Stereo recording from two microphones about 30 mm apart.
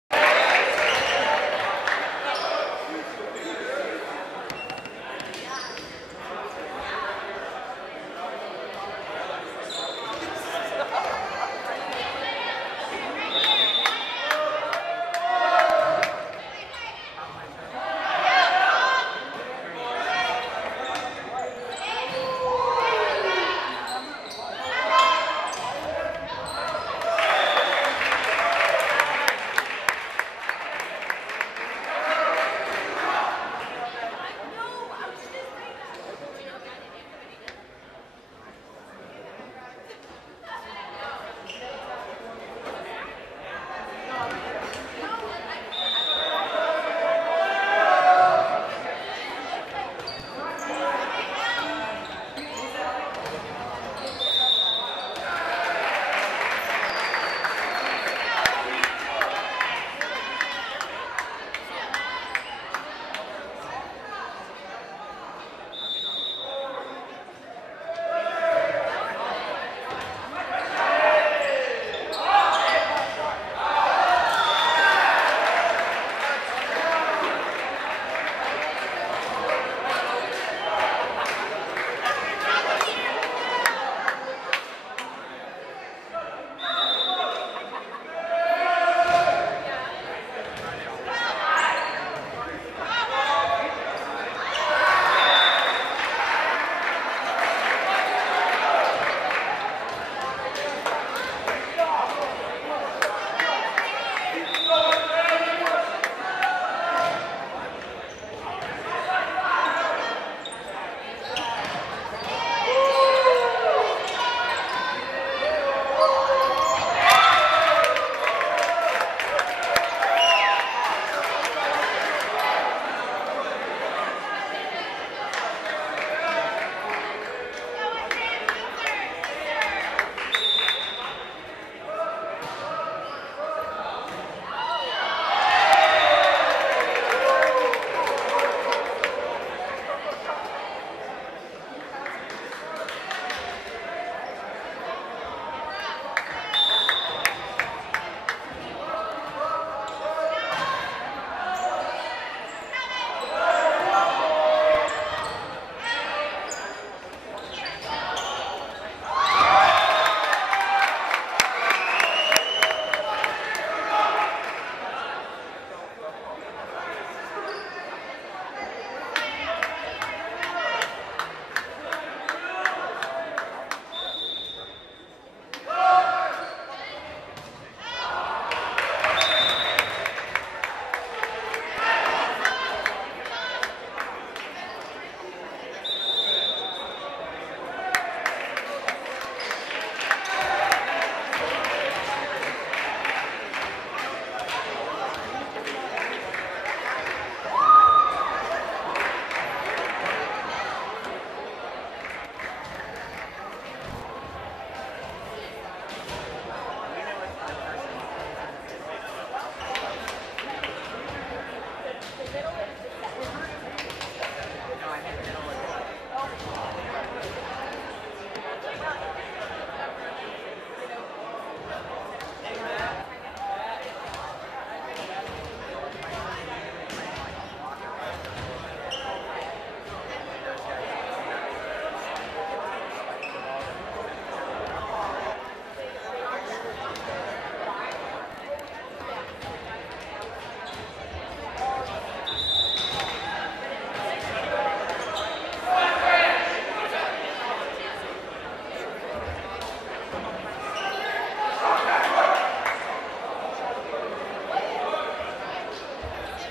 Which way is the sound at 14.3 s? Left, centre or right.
Right.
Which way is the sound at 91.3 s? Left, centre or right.
Centre.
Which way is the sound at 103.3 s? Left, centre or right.
Right.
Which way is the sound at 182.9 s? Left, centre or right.
Right.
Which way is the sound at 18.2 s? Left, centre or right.
Centre.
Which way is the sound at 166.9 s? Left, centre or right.
Centre.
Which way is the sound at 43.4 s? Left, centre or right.
Centre.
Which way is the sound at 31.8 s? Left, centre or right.
Centre.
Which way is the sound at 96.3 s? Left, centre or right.
Centre.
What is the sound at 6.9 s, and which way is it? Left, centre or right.
Chatter, centre.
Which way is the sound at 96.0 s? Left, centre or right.
Centre.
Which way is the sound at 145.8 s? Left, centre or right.
Right.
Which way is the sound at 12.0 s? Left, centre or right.
Centre.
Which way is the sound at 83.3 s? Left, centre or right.
Centre.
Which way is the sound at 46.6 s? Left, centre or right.
Centre.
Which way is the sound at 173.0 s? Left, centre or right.
Right.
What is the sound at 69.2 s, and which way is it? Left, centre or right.
Chatter, centre.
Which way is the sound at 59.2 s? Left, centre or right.
Right.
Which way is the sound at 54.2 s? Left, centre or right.
Centre.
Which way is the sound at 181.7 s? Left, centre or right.
Centre.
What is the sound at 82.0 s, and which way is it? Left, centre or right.
Chatter, centre.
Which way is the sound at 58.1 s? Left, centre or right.
Centre.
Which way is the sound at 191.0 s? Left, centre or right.
Centre.